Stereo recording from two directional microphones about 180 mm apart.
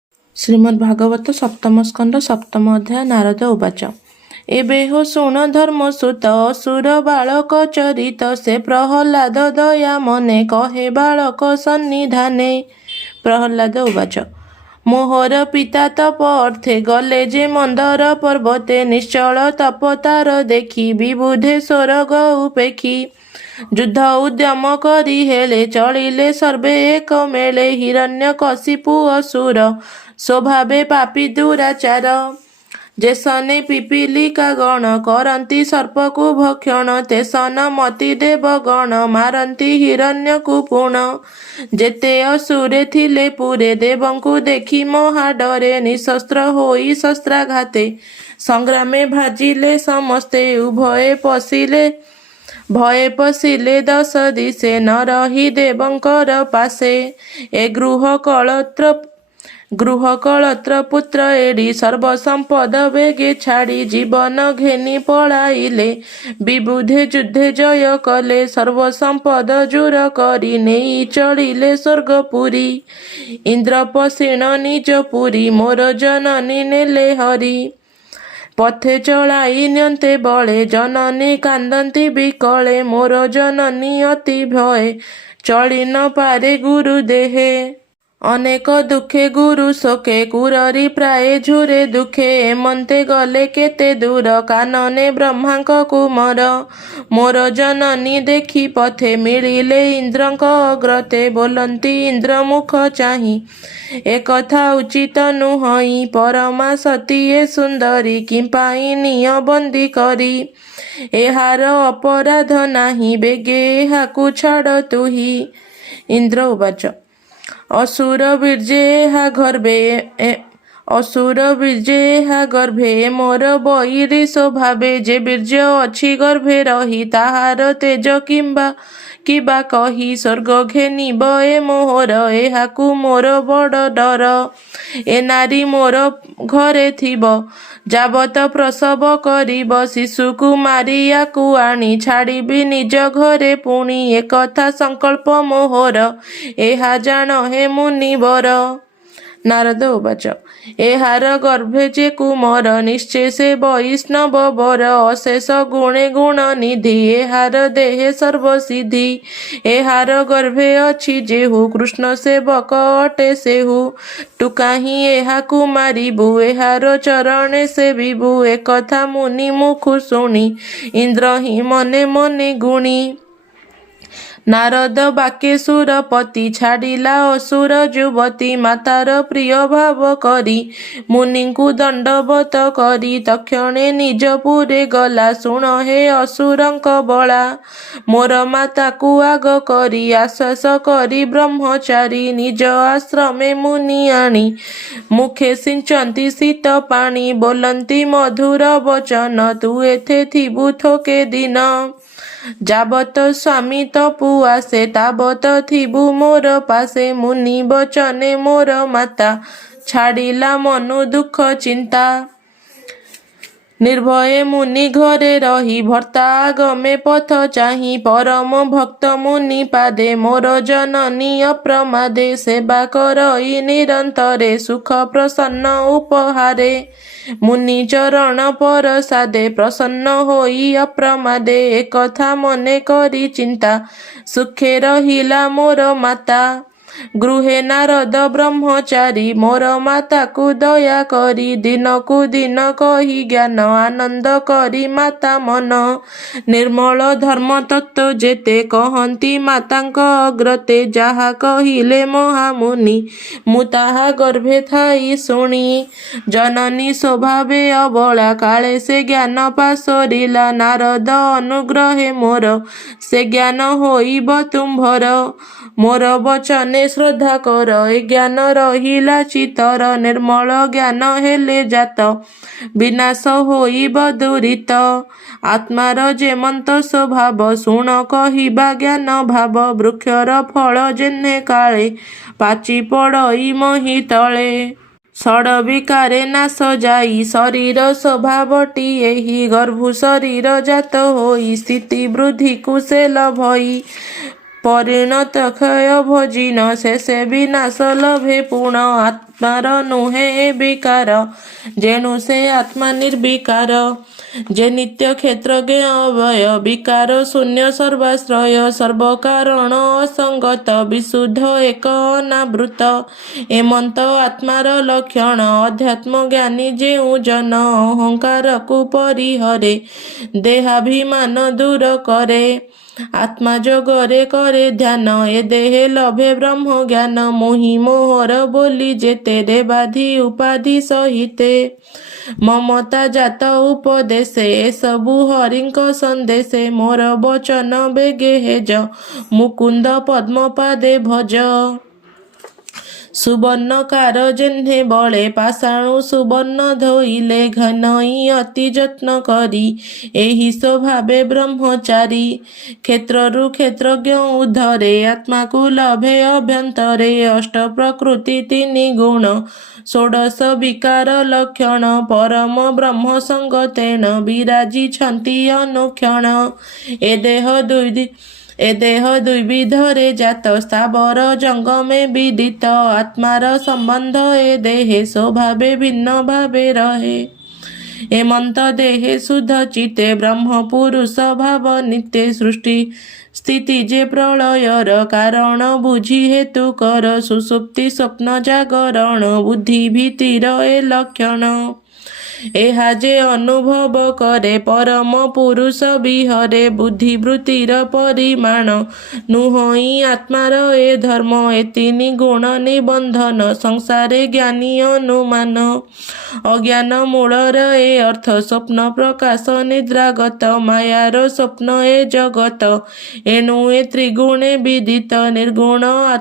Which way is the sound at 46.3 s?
20° right (ahead or behind).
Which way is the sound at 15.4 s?
20° right (ahead or behind).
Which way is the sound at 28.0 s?
20° right (ahead or behind).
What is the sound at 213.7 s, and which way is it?
Speech, 20° right (ahead or behind).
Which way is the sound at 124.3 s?
20° right (ahead or behind).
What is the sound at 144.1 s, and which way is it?
Speech, 15° right (ahead or behind).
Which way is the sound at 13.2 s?
15° right (ahead or behind).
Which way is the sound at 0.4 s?
20° right (ahead or behind).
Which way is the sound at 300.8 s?
15° right (ahead or behind).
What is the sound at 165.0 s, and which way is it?
Speech, 20° right (ahead or behind).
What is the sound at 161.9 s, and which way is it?
Speech, 20° right (ahead or behind).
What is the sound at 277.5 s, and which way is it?
Speech, 10° right (ahead or behind).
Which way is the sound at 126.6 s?
15° right (ahead or behind).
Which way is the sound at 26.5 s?
20° right (ahead or behind).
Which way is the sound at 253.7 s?
30° right (ahead or behind).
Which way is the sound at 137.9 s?
15° right (ahead or behind).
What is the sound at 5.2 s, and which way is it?
Speech, 15° right (ahead or behind).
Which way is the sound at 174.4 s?
20° right (ahead or behind).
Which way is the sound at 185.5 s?
15° right (ahead or behind).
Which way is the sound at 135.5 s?
5° right (ahead or behind).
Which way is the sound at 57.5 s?
20° right (ahead or behind).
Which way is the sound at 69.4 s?
25° right (ahead or behind).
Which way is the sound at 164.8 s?
Centre (ahead or behind).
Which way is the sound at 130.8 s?
Centre (ahead or behind).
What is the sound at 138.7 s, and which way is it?
Speech, 15° right (ahead or behind).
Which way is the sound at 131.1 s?
15° right (ahead or behind).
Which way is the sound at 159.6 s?
20° right (ahead or behind).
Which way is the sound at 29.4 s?
15° right (ahead or behind).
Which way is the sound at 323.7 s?
40° right (ahead or behind).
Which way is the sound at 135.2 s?
15° right (ahead or behind).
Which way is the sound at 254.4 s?
25° right (ahead or behind).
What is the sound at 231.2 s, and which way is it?
Speech, 20° right (ahead or behind).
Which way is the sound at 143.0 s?
15° right (ahead or behind).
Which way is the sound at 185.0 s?
20° right (ahead or behind).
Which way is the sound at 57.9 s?
20° right (ahead or behind).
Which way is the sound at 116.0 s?
25° right (ahead or behind).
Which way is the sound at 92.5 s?
20° right (ahead or behind).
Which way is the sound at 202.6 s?
20° right (ahead or behind).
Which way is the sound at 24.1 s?
Centre (ahead or behind).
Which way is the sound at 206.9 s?
15° right (ahead or behind).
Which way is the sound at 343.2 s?
40° right (ahead or behind).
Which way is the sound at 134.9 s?
Centre (ahead or behind).